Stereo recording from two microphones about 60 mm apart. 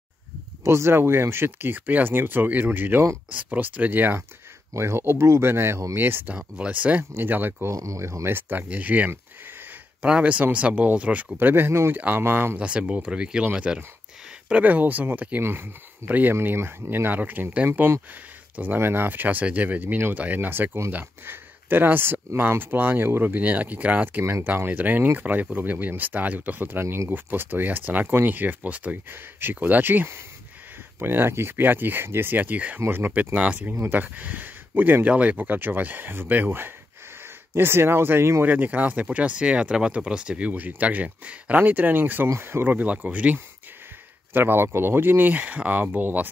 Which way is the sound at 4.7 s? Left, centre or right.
Right.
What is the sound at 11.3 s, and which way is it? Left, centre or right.
Speech, right.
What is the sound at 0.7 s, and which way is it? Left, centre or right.
Speech, right.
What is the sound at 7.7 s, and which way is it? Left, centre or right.
Speech, right.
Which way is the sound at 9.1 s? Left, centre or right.
Right.